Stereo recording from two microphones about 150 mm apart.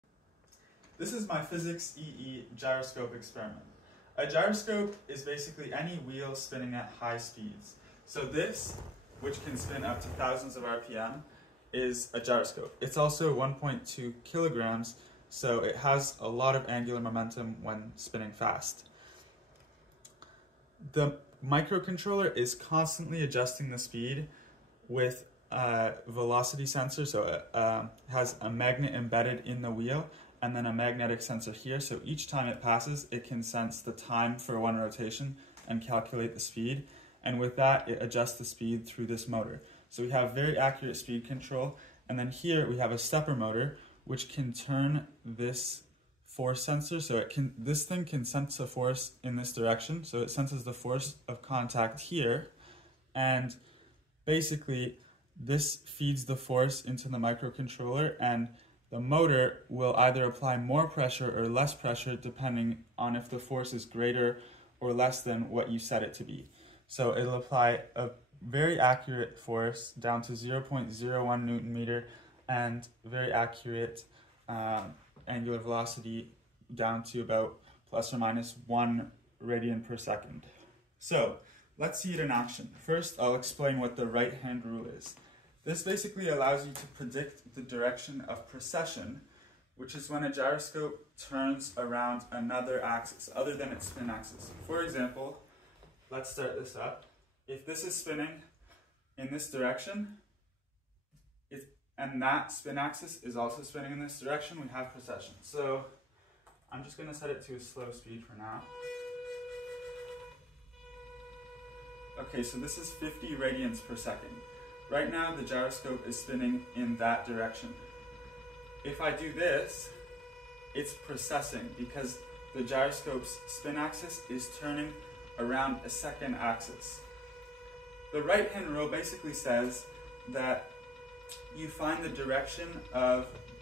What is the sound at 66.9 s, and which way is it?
Speech, 30° right (ahead or behind).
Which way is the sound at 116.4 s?
10° right (ahead or behind).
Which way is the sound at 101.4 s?
10° right (ahead or behind).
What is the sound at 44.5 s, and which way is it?
Speech, 40° right (ahead or behind).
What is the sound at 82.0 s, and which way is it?
Speech, 60° right (ahead or behind).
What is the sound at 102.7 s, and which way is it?
Speech, 5° right (ahead or behind).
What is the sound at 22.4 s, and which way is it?
Speech, 50° right (ahead or behind).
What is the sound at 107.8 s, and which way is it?
Speech, 15° right (ahead or behind).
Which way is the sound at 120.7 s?
10° right (ahead or behind).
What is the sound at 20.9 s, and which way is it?
Speech, 35° right (ahead or behind).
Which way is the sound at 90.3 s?
15° right (ahead or behind).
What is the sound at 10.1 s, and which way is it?
Speech, 15° right (ahead or behind).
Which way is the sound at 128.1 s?
10° right (ahead or behind).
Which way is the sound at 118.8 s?
10° right (ahead or behind).